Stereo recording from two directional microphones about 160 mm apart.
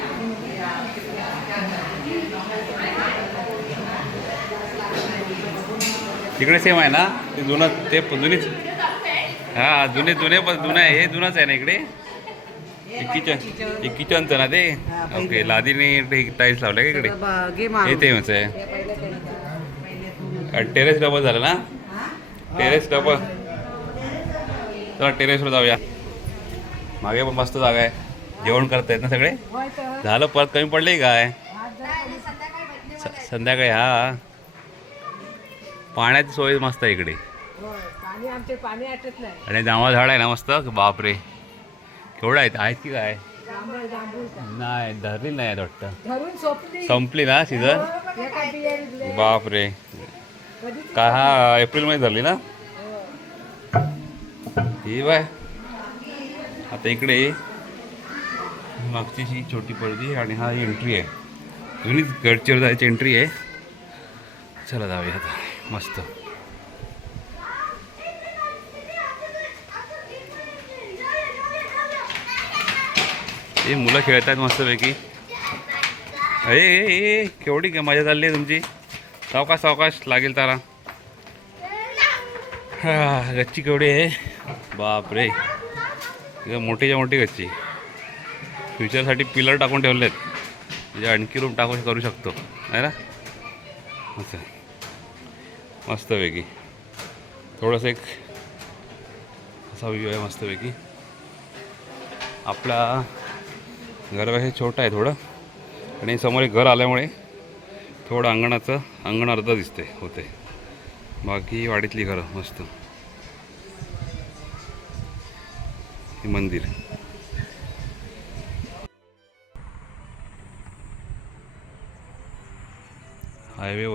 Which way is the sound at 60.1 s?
10° right (ahead or behind).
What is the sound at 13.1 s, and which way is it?
Speech, 5° right (ahead or behind).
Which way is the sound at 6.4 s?
15° right (ahead or behind).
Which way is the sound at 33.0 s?
5° right (ahead or behind).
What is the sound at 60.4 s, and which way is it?
Speech, 20° right (ahead or behind).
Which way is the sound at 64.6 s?
15° right (ahead or behind).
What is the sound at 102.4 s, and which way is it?
Speech, 10° right (ahead or behind).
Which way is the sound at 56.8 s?
10° right (ahead or behind).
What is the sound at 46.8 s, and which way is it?
A man's voice, 10° right (ahead or behind).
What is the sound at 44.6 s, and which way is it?
Speech, 15° left (ahead or behind).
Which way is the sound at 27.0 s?
10° right (ahead or behind).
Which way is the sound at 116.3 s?
5° right (ahead or behind).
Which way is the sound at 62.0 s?
10° right (ahead or behind).